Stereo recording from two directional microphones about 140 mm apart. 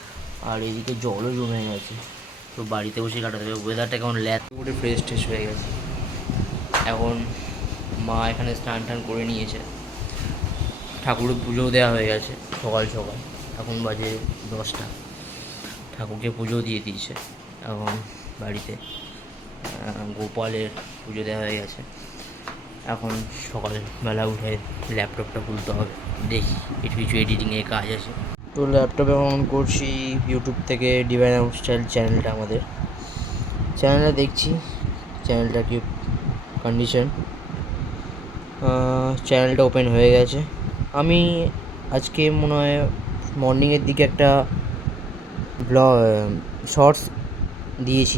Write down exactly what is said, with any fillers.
আর এদিকে জলও জমে গেছে, তো বাড়িতে বসে কাটাতে হবে। ওয়েদারটা কেমন ল্যাদ করে ফ্রেশ ট্রেশ হয়ে গেছে। এখন মা এখানে স্নান টান করে নিয়েছে, ঠাকুরের পুজো দেওয়া হয়ে গেছে সকাল সকাল, এখন বাজে দশটা। ঠাকুরকে পুজো দিয়ে দিয়েছে, এখন বাড়িতে গোপালের পুজো দেওয়া হয়ে গেছে। এখন সকালবেলা উঠে ল্যাপটপটা খুলতে হবে, দেখি কিছু কিছু এডিটিংয়ের কাজ আছে। তো ল্যাপটপে অন করছি ইউটিউব থেকে ডিভাইন আউটস্টাইল চ্যানেলটা, আমাদের চ্যানেলটা দেখছি চ্যানেলটা কি কন্ডিশন। চ্যানেলটা ওপেন হয়ে গেছে। আমি আজকে মনে হয় মর্নিংয়ের দিকে একটা ব্লগ শর্টস দিয়েছি,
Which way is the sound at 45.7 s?
20° right (ahead or behind).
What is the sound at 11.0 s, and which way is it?
A man's voice, 5° left (ahead or behind).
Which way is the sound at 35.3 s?
30° right (ahead or behind).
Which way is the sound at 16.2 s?
5° left (ahead or behind).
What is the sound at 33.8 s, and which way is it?
Speech, 20° right (ahead or behind).